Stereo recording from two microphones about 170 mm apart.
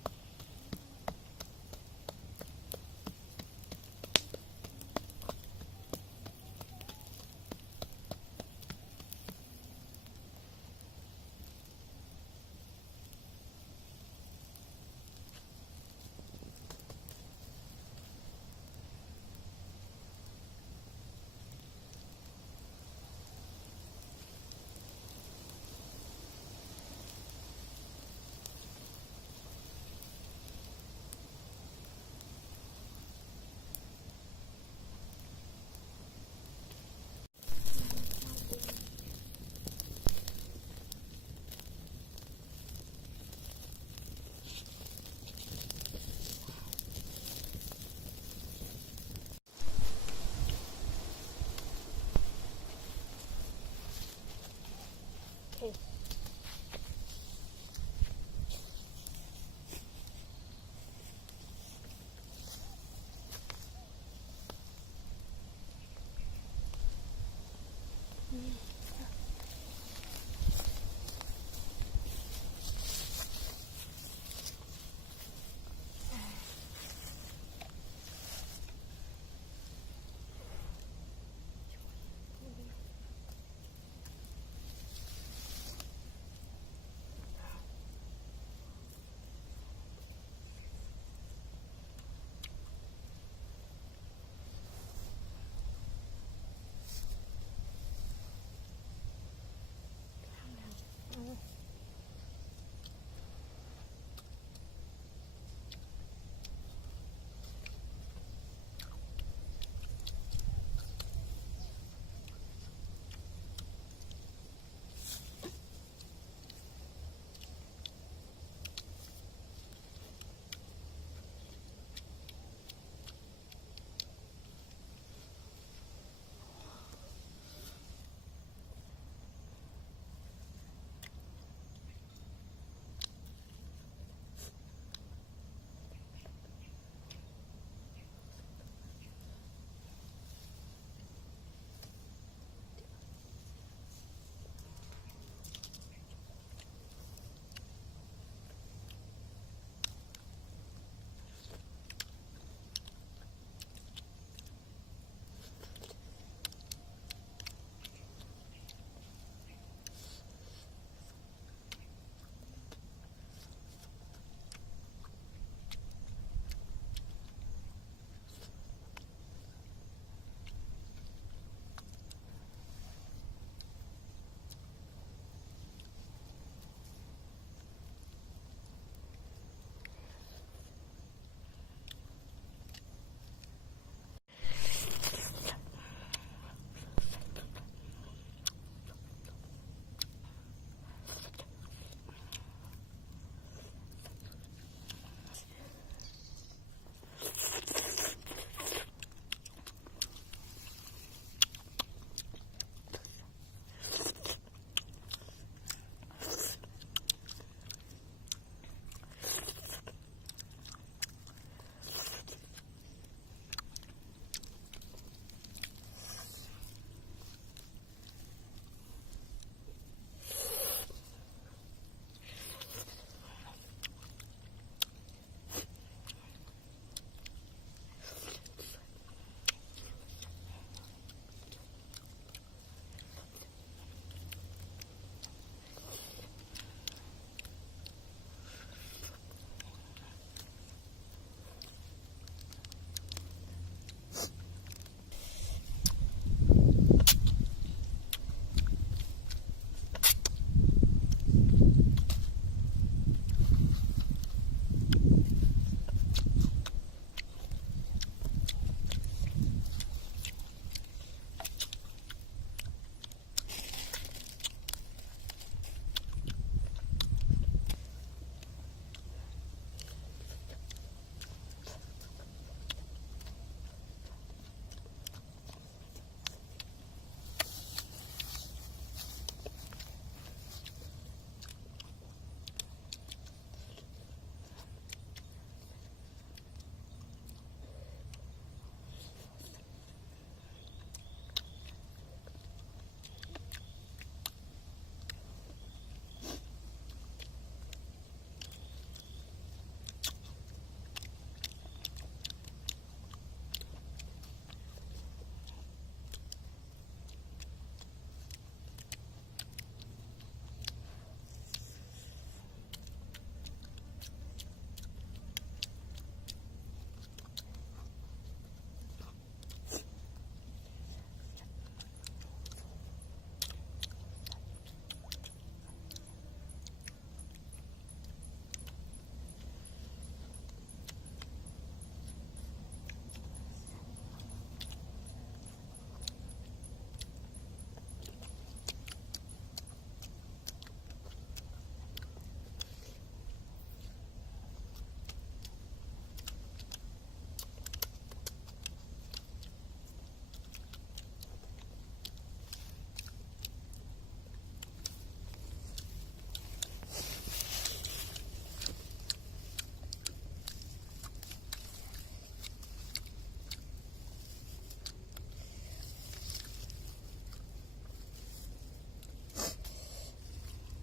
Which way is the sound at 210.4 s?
10° left (ahead or behind).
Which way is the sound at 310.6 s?
15° left (ahead or behind).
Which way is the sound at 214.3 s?
Centre (ahead or behind).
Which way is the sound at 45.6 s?
10° left (ahead or behind).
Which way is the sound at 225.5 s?
10° left (ahead or behind).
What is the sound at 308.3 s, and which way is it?
Vehicle, 10° left (ahead or behind).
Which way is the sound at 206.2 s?
15° left (ahead or behind).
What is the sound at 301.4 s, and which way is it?
Vehicle, 10° left (ahead or behind).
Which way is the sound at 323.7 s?
Centre (ahead or behind).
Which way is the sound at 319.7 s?
15° left (ahead or behind).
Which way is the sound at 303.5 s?
5° left (ahead or behind).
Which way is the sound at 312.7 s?
Centre (ahead or behind).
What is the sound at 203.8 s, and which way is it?
Biting, 10° left (ahead or behind).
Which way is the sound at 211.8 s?
10° left (ahead or behind).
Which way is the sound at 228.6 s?
10° left (ahead or behind).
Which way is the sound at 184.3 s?
10° left (ahead or behind).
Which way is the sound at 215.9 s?
15° left (ahead or behind).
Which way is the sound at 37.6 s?
10° left (ahead or behind).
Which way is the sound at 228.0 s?
5° left (ahead or behind).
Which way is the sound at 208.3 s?
10° left (ahead or behind).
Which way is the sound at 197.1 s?
10° left (ahead or behind).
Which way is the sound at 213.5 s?
15° left (ahead or behind).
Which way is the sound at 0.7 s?
5° left (ahead or behind).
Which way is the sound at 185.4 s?
10° left (ahead or behind).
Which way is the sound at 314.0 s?
Centre (ahead or behind).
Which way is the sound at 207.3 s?
10° left (ahead or behind).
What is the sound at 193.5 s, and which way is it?
Mechanisms, 15° left (ahead or behind).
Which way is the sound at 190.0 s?
5° left (ahead or behind).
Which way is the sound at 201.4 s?
10° left (ahead or behind).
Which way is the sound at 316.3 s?
Centre (ahead or behind).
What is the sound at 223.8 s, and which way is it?
Vehicle, 10° left (ahead or behind).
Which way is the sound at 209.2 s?
10° left (ahead or behind).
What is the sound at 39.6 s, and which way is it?
Fire, 5° left (ahead or behind).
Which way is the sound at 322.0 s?
Centre (ahead or behind).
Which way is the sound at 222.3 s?
10° left (ahead or behind).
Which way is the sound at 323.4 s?
Centre (ahead or behind).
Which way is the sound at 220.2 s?
10° left (ahead or behind).